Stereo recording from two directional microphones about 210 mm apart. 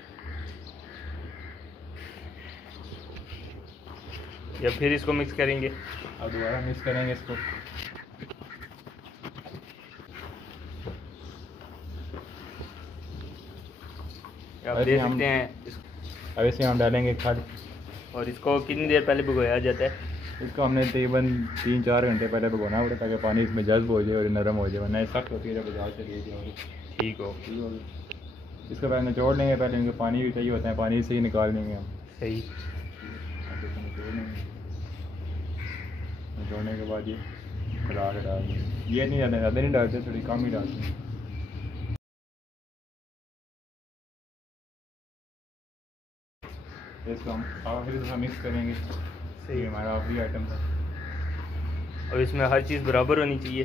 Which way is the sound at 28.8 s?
15° right (ahead or behind).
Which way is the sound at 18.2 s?
5° left (ahead or behind).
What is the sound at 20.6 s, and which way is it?
Speech, 15° right (ahead or behind).